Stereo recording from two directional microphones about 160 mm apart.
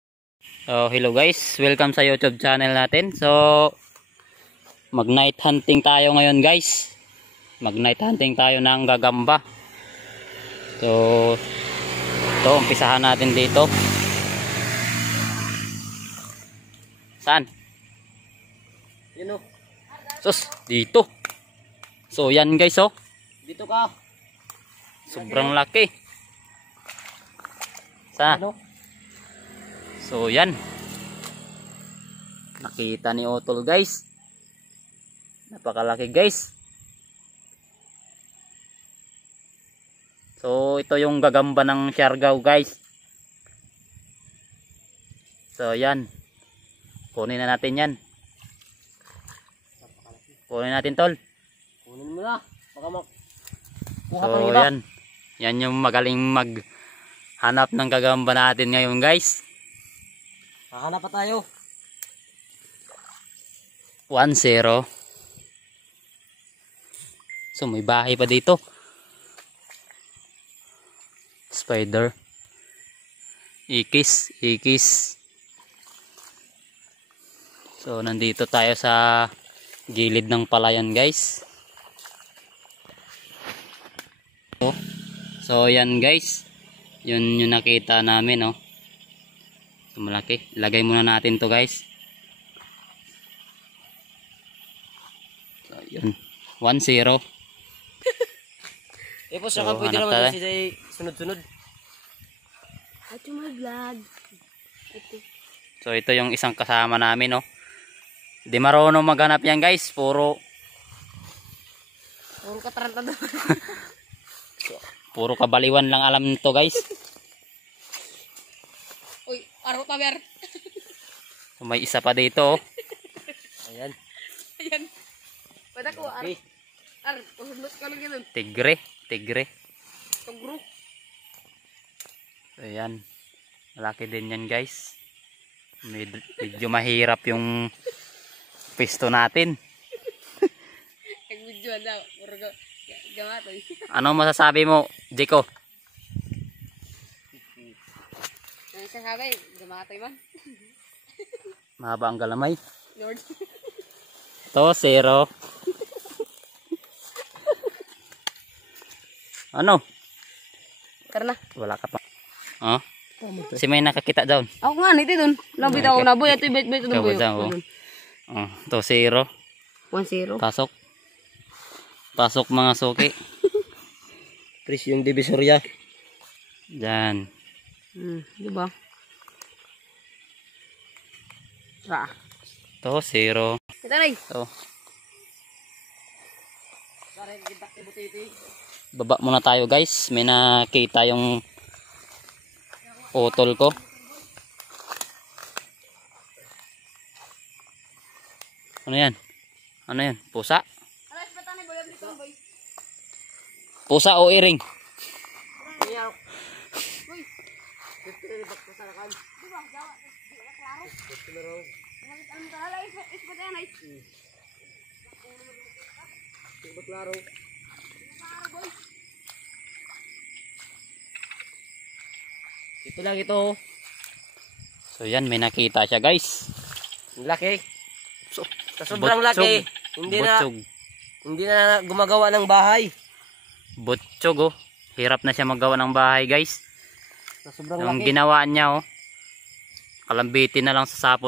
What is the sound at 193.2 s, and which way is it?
Speech, 35° left (ahead or behind).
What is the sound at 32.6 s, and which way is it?
Speech, 20° right (ahead or behind).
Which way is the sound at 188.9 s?
30° left (ahead or behind).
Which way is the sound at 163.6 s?
5° left (ahead or behind).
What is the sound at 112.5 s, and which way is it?
Speech, 25° right (ahead or behind).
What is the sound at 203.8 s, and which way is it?
Speech, 50° left (ahead or behind).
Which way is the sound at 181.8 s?
5° left (ahead or behind).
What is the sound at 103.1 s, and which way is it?
Speech, 5° left (ahead or behind).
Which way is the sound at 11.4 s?
40° right (ahead or behind).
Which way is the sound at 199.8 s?
10° left (ahead or behind).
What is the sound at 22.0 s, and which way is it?
Speech, 40° left (ahead or behind).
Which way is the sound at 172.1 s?
30° left (ahead or behind).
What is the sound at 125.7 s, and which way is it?
Speech, 10° left (ahead or behind).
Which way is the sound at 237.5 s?
10° right (ahead or behind).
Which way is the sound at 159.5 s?
25° right (ahead or behind).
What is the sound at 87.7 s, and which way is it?
Speech, 75° left (ahead or behind).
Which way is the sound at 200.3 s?
5° left (ahead or behind).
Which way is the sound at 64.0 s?
20° left (ahead or behind).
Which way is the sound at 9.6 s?
45° right (ahead or behind).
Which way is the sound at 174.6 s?
90° left.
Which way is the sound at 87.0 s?
65° left (ahead or behind).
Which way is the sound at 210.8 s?
5° right (ahead or behind).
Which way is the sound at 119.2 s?
85° left.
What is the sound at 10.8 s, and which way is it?
Speech, 55° left (ahead or behind).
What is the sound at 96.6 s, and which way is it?
Speech, 90° left.